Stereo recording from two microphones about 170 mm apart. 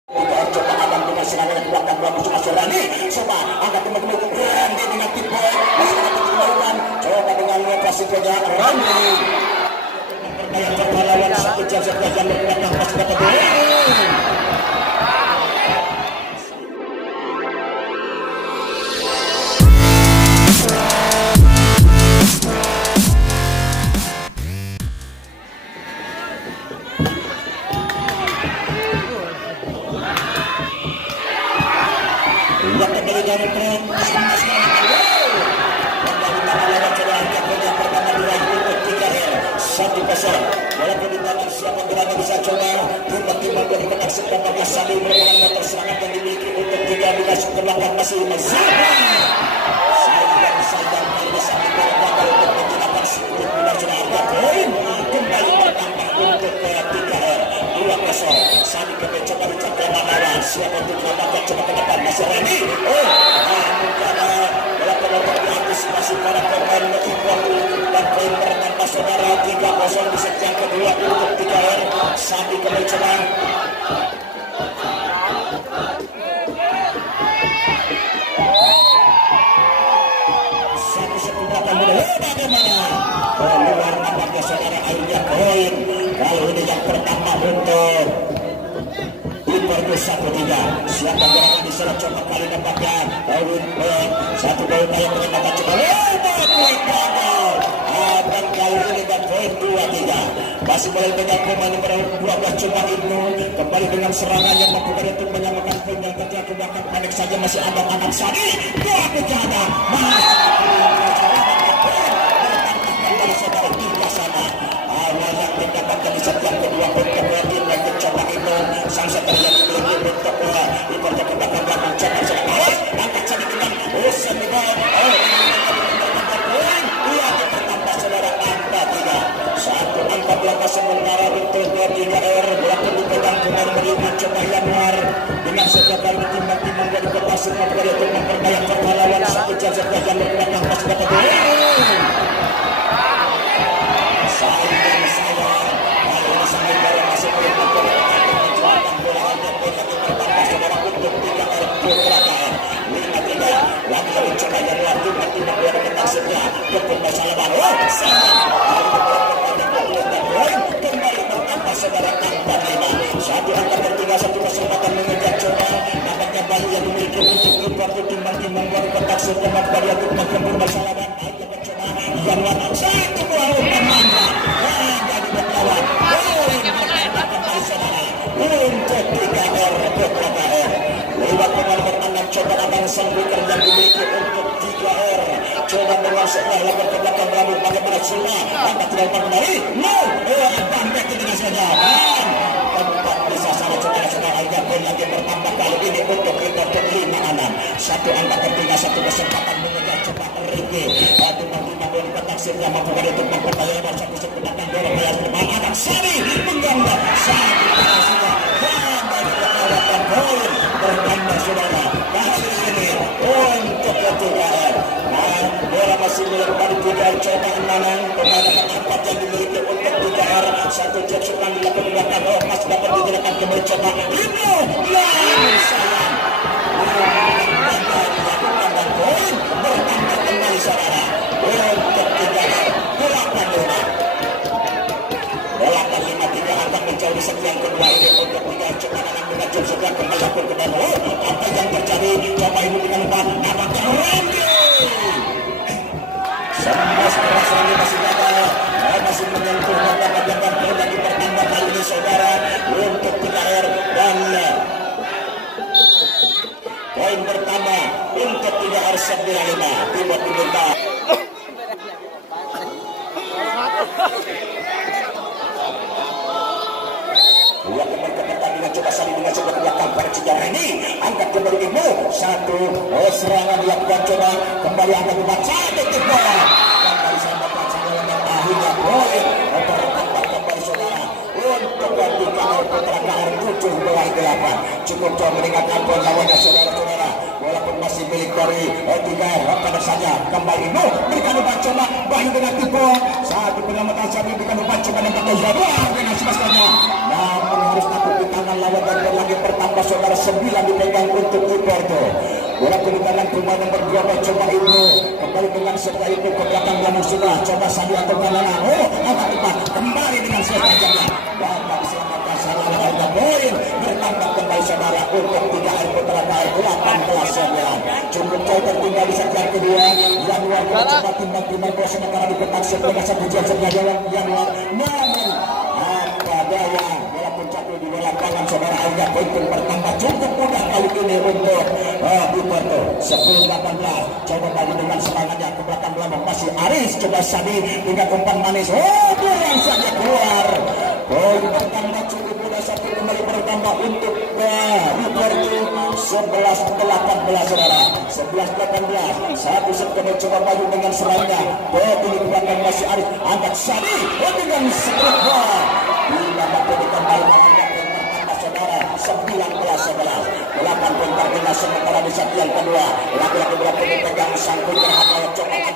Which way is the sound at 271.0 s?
45° right (ahead or behind).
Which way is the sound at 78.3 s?
55° right (ahead or behind).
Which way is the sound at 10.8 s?
45° right (ahead or behind).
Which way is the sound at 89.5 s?
40° right (ahead or behind).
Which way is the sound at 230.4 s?
45° right (ahead or behind).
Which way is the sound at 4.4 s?
35° right (ahead or behind).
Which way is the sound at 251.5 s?
45° right (ahead or behind).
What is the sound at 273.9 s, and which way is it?
Speech, 40° right (ahead or behind).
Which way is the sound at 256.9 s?
45° right (ahead or behind).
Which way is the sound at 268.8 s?
45° right (ahead or behind).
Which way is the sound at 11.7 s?
45° right (ahead or behind).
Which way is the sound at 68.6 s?
45° right (ahead or behind).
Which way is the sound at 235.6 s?
40° right (ahead or behind).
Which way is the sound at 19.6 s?
Centre (ahead or behind).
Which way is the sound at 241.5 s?
45° right (ahead or behind).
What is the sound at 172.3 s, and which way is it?
Music, 45° right (ahead or behind).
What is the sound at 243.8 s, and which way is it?
Vehicle, 45° right (ahead or behind).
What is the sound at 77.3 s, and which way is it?
Crowd, 55° right (ahead or behind).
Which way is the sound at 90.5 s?
40° right (ahead or behind).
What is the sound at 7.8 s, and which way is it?
Speech, 40° right (ahead or behind).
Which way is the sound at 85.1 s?
45° right (ahead or behind).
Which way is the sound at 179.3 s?
45° right (ahead or behind).